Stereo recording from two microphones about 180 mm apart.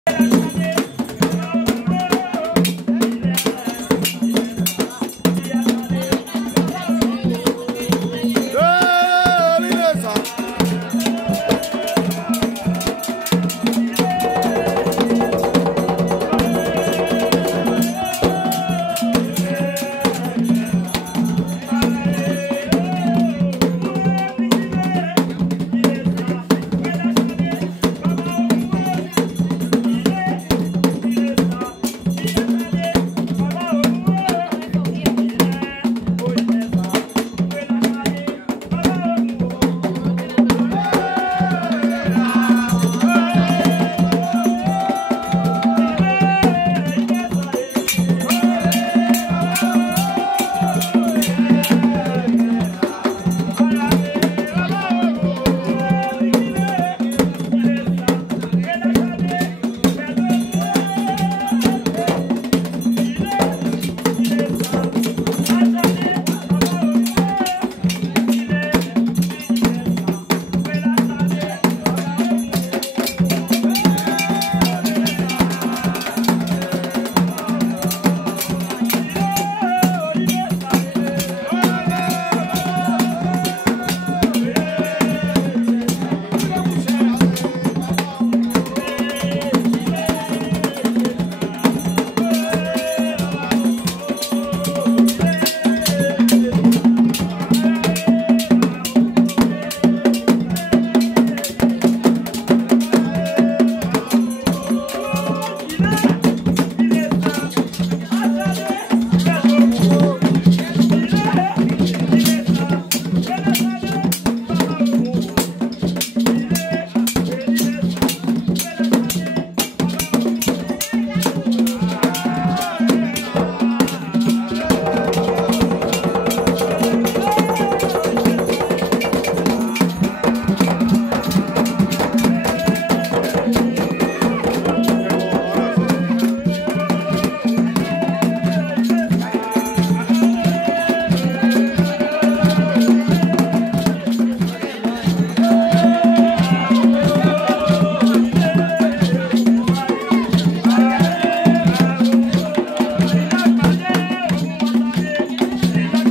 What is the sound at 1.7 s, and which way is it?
Music, 15° right (ahead or behind).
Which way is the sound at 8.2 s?
25° right (ahead or behind).